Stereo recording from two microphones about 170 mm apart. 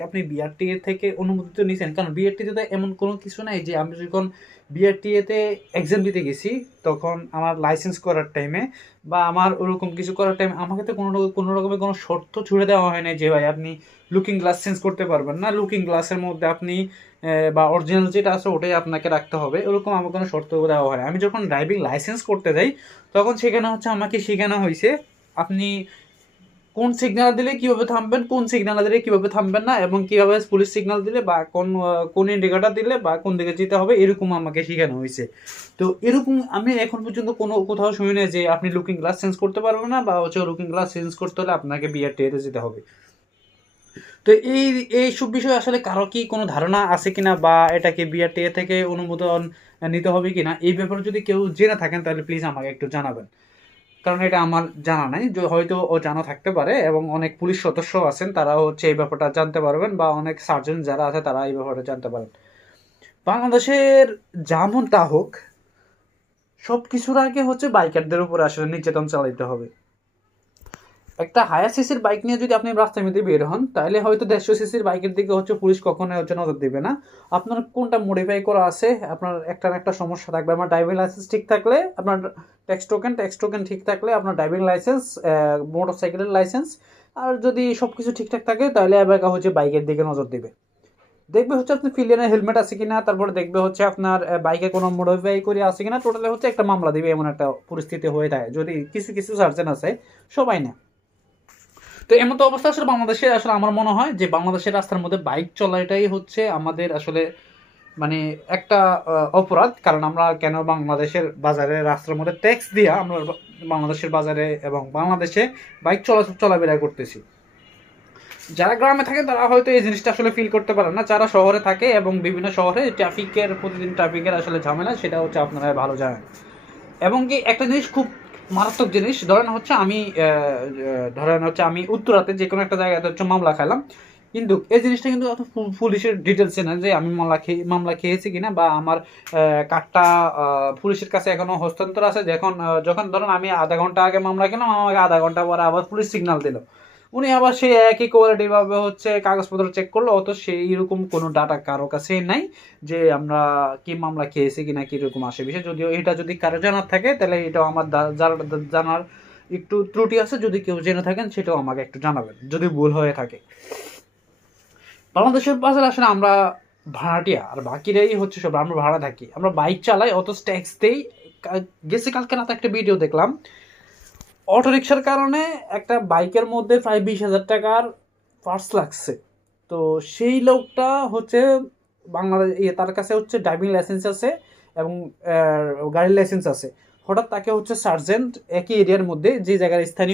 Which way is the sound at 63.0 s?
5° right (ahead or behind).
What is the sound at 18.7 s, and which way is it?
Speech, 25° left (ahead or behind).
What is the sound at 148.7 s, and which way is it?
Speech, centre (ahead or behind).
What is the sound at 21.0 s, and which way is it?
Speech, centre (ahead or behind).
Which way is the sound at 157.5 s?
20° left (ahead or behind).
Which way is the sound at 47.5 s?
10° right (ahead or behind).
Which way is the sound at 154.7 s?
25° left (ahead or behind).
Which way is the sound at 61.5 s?
10° left (ahead or behind).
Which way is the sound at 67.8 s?
Centre (ahead or behind).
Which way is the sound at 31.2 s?
20° left (ahead or behind).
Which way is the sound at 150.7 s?
25° left (ahead or behind).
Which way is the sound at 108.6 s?
30° left (ahead or behind).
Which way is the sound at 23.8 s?
Centre (ahead or behind).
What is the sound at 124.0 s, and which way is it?
A man's voice, 30° left (ahead or behind).